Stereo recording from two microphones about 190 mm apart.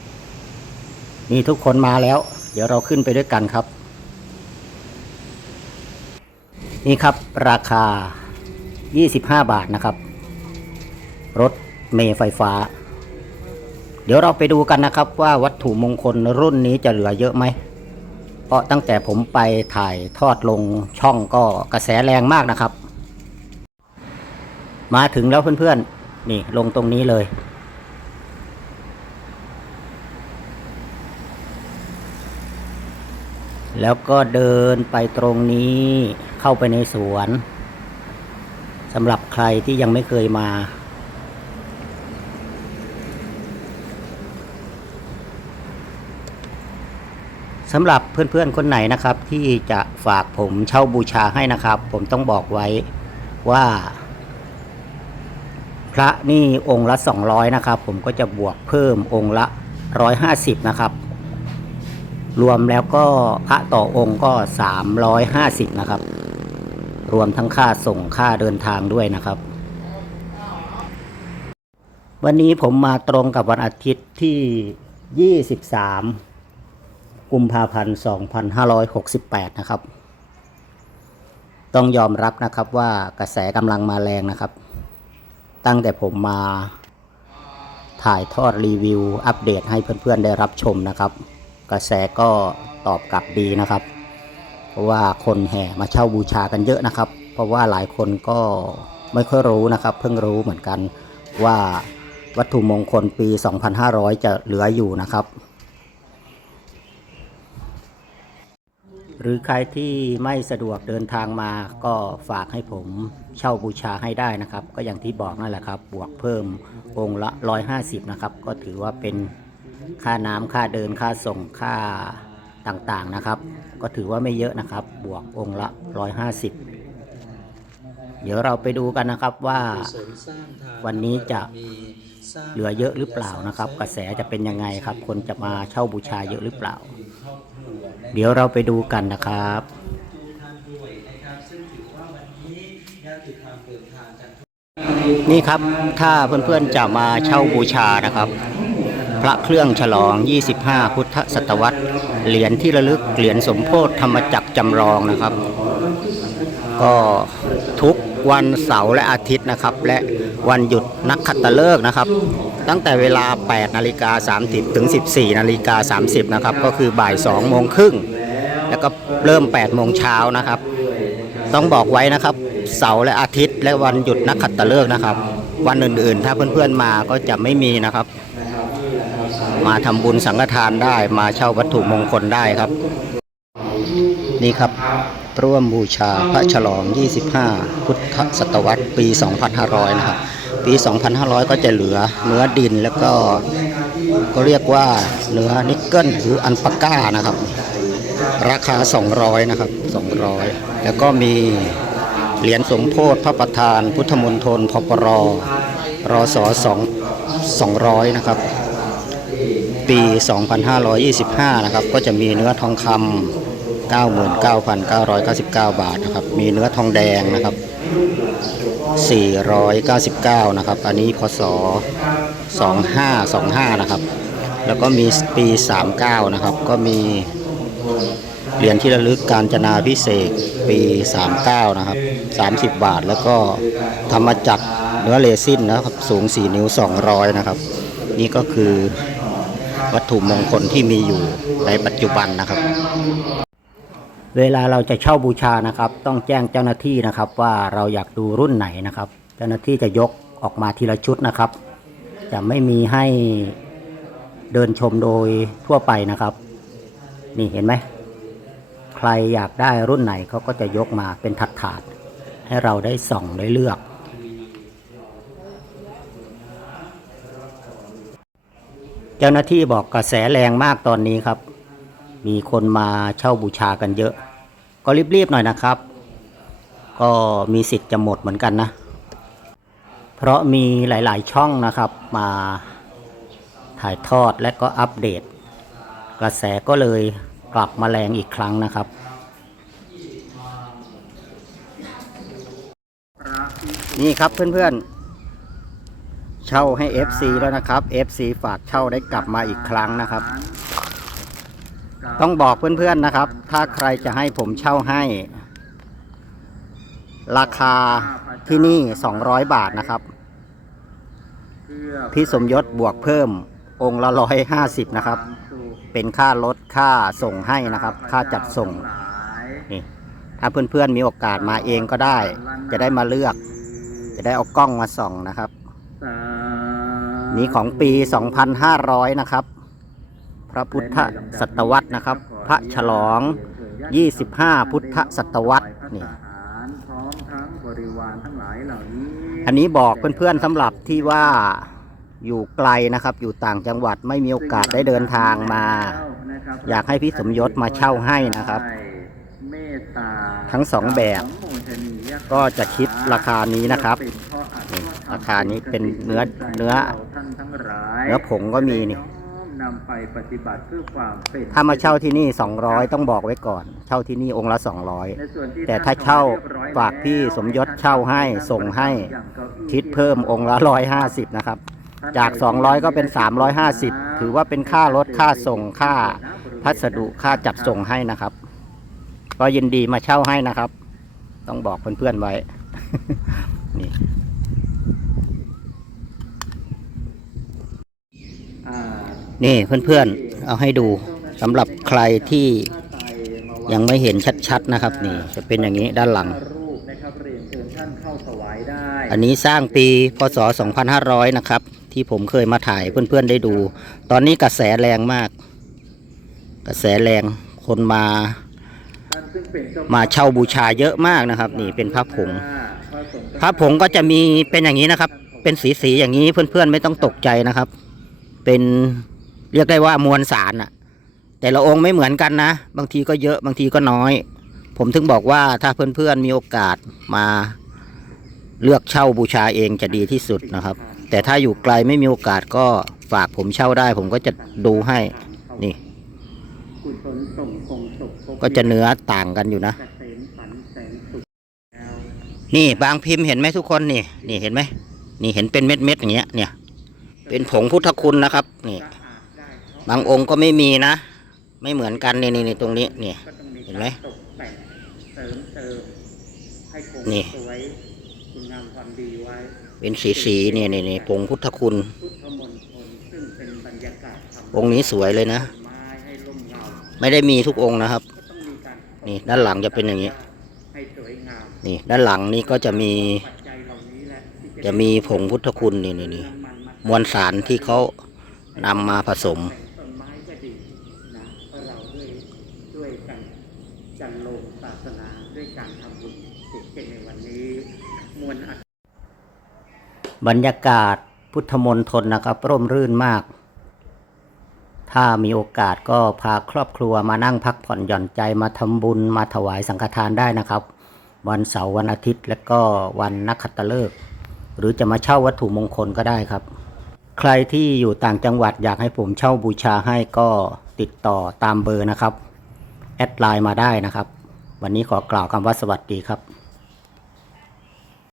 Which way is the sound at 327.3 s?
15° left (ahead or behind).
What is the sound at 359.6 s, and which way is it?
Speech, 65° right (ahead or behind).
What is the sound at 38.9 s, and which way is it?
Speech, 10° left (ahead or behind).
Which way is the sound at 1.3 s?
5° left (ahead or behind).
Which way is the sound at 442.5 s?
Centre (ahead or behind).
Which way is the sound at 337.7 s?
65° right (ahead or behind).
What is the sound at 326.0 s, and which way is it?
Mantra, 65° right (ahead or behind).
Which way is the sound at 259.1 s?
10° left (ahead or behind).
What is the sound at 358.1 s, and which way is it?
Speech, 15° left (ahead or behind).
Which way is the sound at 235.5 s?
15° left (ahead or behind).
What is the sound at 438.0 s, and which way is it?
Bird, 55° right (ahead or behind).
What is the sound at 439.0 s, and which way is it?
Speech, 20° right (ahead or behind).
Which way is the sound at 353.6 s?
10° left (ahead or behind).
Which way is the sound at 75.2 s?
15° left (ahead or behind).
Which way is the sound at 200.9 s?
5° left (ahead or behind).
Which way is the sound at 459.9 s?
Centre (ahead or behind).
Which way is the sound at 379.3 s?
10° left (ahead or behind).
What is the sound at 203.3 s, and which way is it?
Speech, 5° left (ahead or behind).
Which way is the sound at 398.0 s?
50° right (ahead or behind).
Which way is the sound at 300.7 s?
5° right (ahead or behind).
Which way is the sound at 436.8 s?
45° right (ahead or behind).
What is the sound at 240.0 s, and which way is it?
Speech, 5° right (ahead or behind).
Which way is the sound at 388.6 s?
50° right (ahead or behind).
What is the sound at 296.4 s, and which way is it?
Speech, 5° left (ahead or behind).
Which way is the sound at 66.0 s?
20° right (ahead or behind).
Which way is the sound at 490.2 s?
5° left (ahead or behind).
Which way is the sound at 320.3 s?
10° left (ahead or behind).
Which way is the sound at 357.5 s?
65° right (ahead or behind).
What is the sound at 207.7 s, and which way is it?
Speech, centre (ahead or behind).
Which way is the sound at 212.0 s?
Centre (ahead or behind).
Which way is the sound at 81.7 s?
20° left (ahead or behind).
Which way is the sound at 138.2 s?
5° left (ahead or behind).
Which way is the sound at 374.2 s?
10° left (ahead or behind).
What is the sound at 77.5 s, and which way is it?
A man's voice, 15° left (ahead or behind).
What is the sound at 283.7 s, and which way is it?
Speech, 10° left (ahead or behind).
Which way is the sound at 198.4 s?
Centre (ahead or behind).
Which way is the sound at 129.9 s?
55° right (ahead or behind).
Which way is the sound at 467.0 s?
Centre (ahead or behind).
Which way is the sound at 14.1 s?
10° left (ahead or behind).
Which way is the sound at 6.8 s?
5° left (ahead or behind).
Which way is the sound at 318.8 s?
60° right (ahead or behind).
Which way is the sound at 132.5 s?
10° left (ahead or behind).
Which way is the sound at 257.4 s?
10° left (ahead or behind).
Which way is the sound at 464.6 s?
5° left (ahead or behind).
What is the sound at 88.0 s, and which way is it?
Speech, 20° left (ahead or behind).